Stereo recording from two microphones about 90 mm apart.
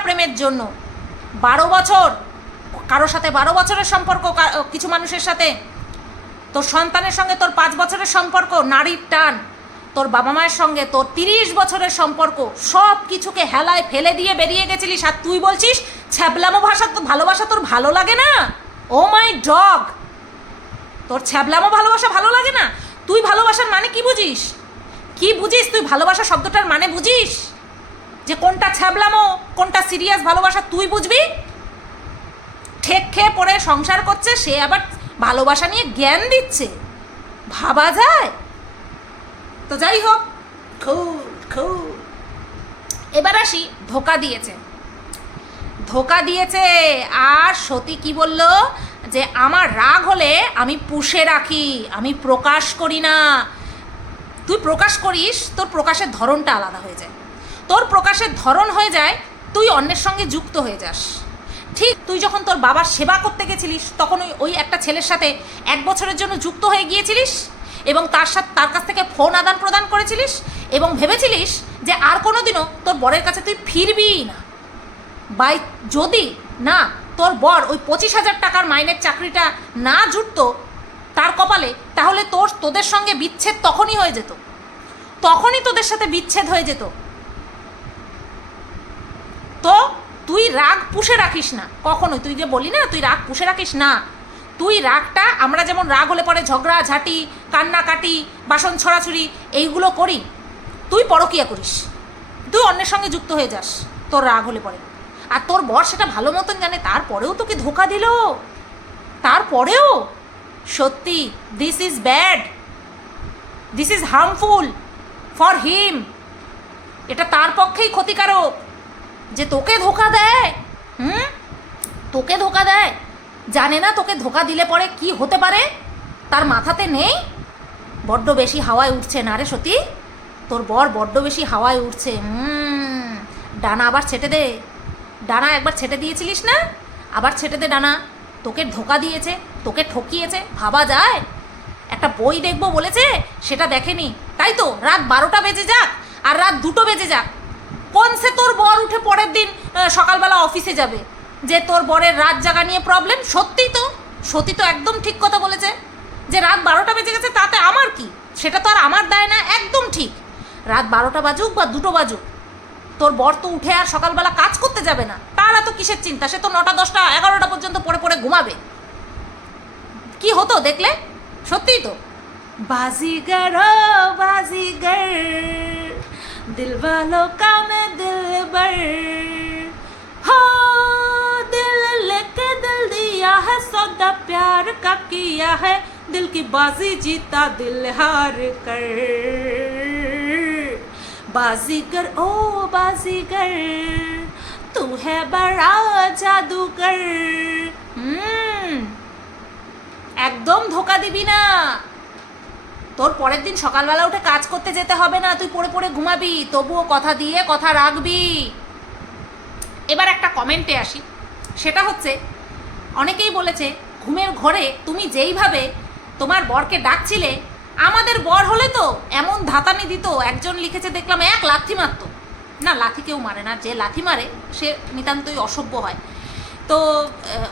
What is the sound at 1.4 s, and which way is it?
A woman's voice, 10° right (ahead or behind).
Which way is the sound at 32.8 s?
10° right (ahead or behind).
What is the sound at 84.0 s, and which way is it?
A woman's voice, 15° right (ahead or behind).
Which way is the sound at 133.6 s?
20° right (ahead or behind).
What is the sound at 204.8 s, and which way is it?
A woman's voice, 20° right (ahead or behind).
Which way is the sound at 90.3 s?
15° right (ahead or behind).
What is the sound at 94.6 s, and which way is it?
A woman's voice, 15° right (ahead or behind).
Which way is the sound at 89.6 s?
15° right (ahead or behind).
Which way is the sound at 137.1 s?
20° right (ahead or behind).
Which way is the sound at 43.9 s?
Centre (ahead or behind).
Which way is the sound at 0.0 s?
10° right (ahead or behind).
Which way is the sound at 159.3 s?
10° right (ahead or behind).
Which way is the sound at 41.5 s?
Centre (ahead or behind).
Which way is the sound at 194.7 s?
5° right (ahead or behind).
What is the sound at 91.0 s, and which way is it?
A woman's voice, 15° right (ahead or behind).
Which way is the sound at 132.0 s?
15° right (ahead or behind).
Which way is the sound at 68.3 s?
5° right (ahead or behind).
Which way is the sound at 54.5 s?
10° right (ahead or behind).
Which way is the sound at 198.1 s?
15° right (ahead or behind).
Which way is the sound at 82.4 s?
5° left (ahead or behind).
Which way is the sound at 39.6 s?
15° right (ahead or behind).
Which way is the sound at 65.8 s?
Centre (ahead or behind).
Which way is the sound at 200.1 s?
15° right (ahead or behind).